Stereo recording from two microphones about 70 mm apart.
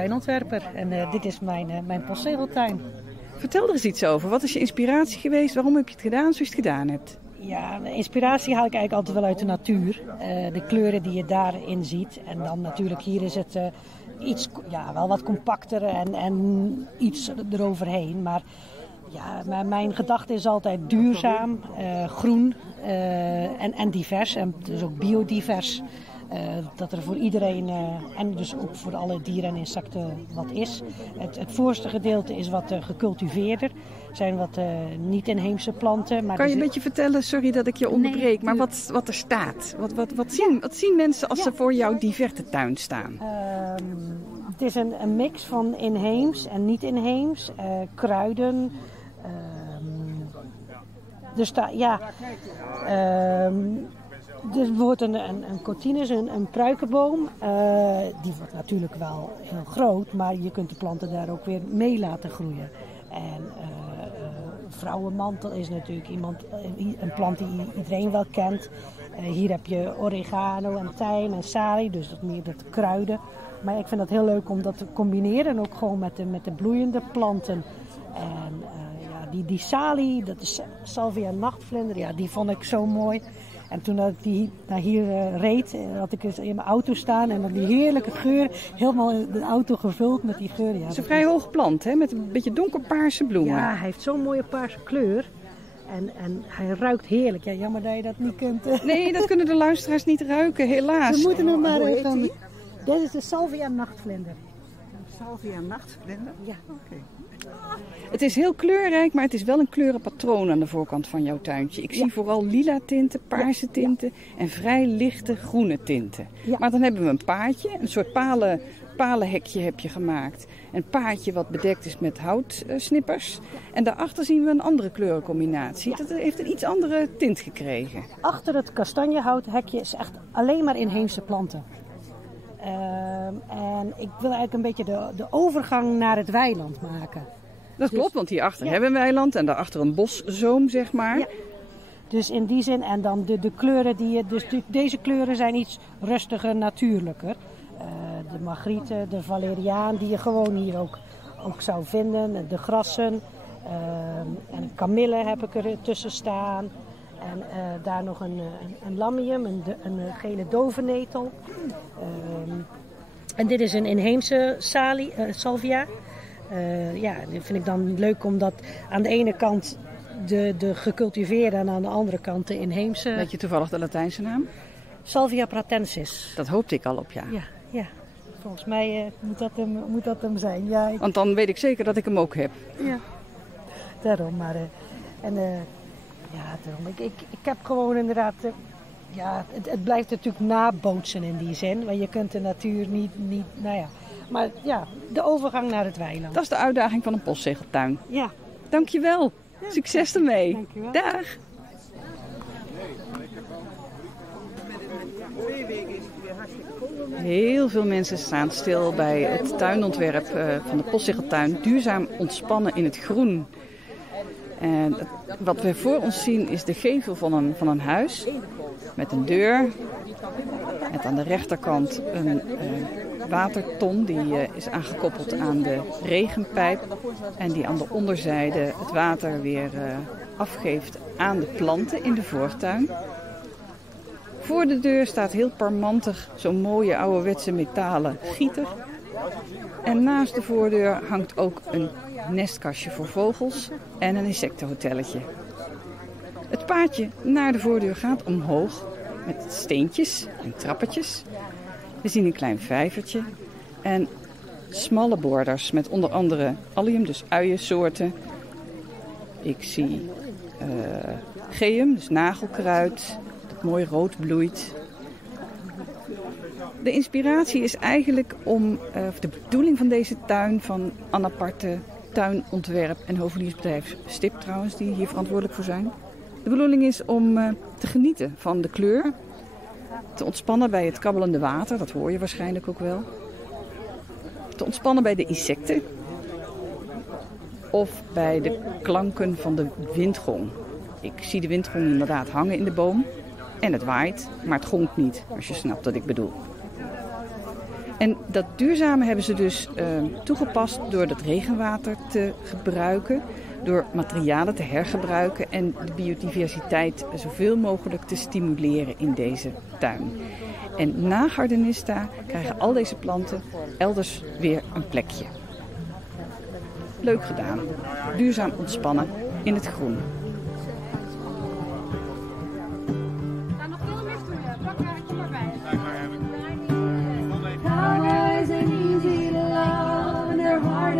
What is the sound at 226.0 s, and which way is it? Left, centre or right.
Speech, centre.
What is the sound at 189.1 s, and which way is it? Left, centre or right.
Speech, centre.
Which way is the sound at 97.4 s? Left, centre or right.
Right.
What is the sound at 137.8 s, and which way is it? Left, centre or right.
A woman's voice, centre.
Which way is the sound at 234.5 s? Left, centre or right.
Centre.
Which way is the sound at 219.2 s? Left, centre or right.
Centre.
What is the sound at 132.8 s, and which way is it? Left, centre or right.
Speech, right.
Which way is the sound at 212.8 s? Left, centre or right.
Centre.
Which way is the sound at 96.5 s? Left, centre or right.
Centre.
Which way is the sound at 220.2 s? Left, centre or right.
Left.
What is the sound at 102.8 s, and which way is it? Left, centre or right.
Speech, right.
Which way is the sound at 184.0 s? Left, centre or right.
Right.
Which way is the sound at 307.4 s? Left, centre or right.
Centre.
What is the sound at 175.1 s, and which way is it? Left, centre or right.
Speech, right.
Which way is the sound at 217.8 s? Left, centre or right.
Centre.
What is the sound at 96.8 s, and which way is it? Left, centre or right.
Speech, right.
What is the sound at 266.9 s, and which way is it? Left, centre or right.
A woman's voice, centre.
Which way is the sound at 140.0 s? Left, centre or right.
Centre.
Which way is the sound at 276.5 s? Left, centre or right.
Centre.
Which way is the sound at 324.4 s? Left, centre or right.
Centre.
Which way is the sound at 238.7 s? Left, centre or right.
Left.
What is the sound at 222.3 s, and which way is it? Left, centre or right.
Speech, left.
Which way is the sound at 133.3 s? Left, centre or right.
Right.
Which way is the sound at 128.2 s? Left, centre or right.
Right.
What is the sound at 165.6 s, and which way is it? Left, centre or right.
Speech, centre.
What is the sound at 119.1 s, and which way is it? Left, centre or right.
A woman's voice, centre.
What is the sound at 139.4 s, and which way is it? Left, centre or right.
A woman's voice, centre.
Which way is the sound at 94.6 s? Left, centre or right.
Centre.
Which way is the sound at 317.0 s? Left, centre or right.
Centre.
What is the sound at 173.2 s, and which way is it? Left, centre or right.
Speech, centre.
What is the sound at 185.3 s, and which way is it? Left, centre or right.
Speech, right.